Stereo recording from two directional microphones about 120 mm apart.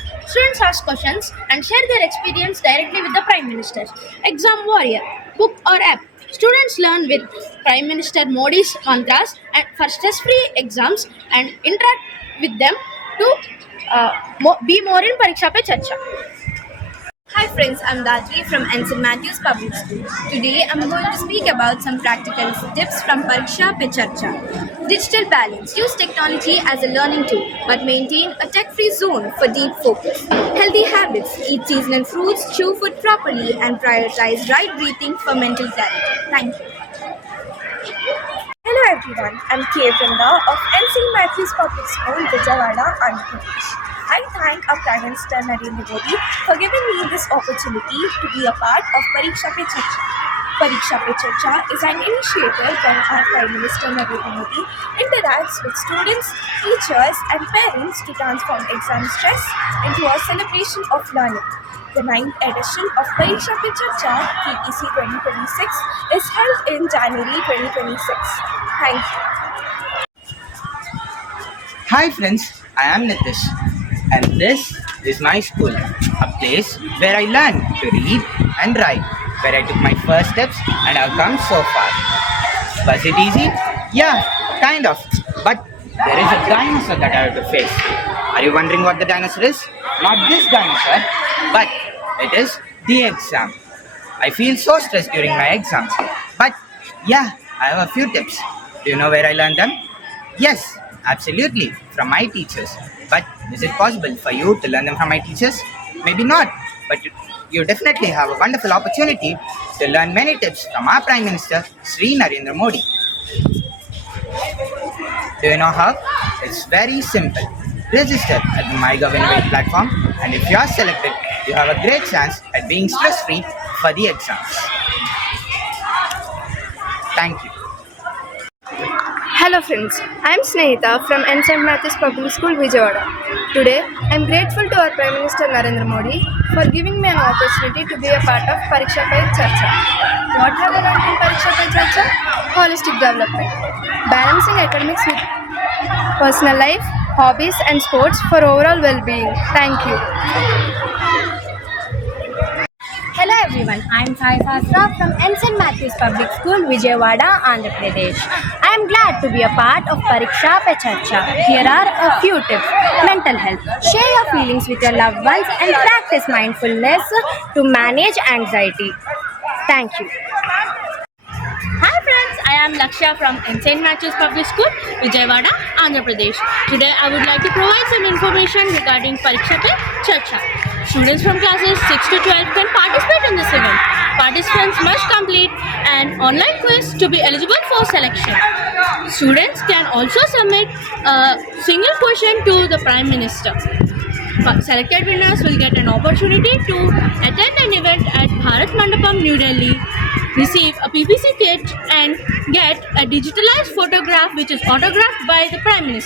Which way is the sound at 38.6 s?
20° left (ahead or behind).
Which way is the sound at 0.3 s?
15° left (ahead or behind).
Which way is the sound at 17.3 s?
10° left (ahead or behind).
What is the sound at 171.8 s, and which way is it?
A woman's voice, 25° left (ahead or behind).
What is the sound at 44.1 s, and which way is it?
A child's voice, 25° left (ahead or behind).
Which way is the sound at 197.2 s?
35° left (ahead or behind).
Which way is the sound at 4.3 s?
35° left (ahead or behind).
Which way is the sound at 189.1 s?
40° left (ahead or behind).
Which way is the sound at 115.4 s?
20° left (ahead or behind).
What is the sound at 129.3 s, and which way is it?
A woman's voice, 5° left (ahead or behind).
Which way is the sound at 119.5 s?
25° left (ahead or behind).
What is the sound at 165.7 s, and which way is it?
A woman's voice, centre (ahead or behind).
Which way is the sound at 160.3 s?
15° left (ahead or behind).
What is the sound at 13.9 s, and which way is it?
A woman's voice, 20° left (ahead or behind).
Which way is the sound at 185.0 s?
35° left (ahead or behind).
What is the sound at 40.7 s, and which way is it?
A child's voice, 25° left (ahead or behind).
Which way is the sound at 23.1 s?
20° left (ahead or behind).